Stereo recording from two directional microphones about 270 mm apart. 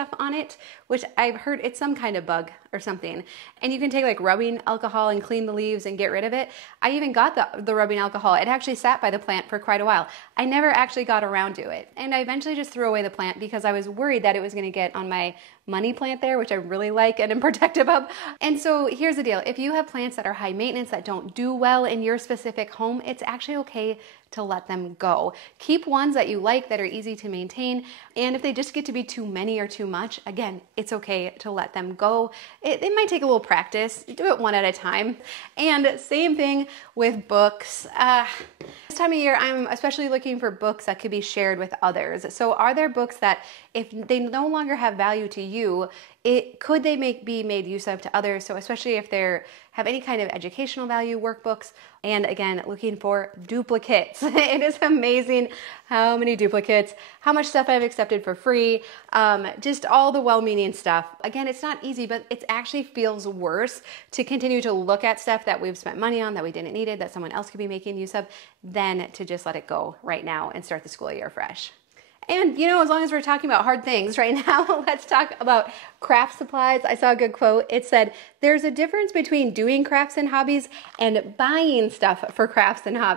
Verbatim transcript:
on it, which I've heard it's some kind of bug or something. And you can take like rubbing alcohol and clean the leaves and get rid of it. I even got the, the rubbing alcohol. It actually sat by the plant for quite a while. I never actually got around to it. And I eventually just threw away the plant because I was worried that it was gonna get on my money plant there, which I really like and am protective of. And so here's the deal. If you have plants that are high maintenance, that don't do well in your specific home, it's actually okay to let them go. Keep ones that you like, that are easy to maintain. And if they just get to be too many or too much, again, it's okay to let them go. It, it might take a little practice. Do it one at a time. And same thing with books. Uh, this time of year, I'm especially looking for books that could be shared with others. So are there books that if they no longer have value to you, it could they make be made use of to others? So especially if they're have any kind of educational value, workbooks, and again, looking for duplicates. It is amazing how many duplicates, how much stuff I've accepted for free, um, just all the well-meaning stuff. Again, it's not easy, but it actually feels worse to continue to look at stuff that we've spent money on, that we didn't need it, that someone else could be making use of, than to just let it go right now and start the school year fresh. And, you know, as long as we're talking about hard things right now, let's talk about craft supplies. I saw a good quote. It said, there's a difference between doing crafts and hobbies and buying stuff for crafts and hobbies.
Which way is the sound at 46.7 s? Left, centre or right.
Centre.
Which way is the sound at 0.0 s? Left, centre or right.
Centre.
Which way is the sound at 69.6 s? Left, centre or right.
Centre.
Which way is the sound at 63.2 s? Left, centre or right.
Centre.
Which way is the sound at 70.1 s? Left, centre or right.
Centre.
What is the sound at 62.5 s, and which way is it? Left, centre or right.
A woman's voice, centre.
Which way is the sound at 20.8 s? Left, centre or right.
Centre.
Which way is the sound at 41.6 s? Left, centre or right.
Centre.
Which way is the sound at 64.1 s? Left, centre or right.
Centre.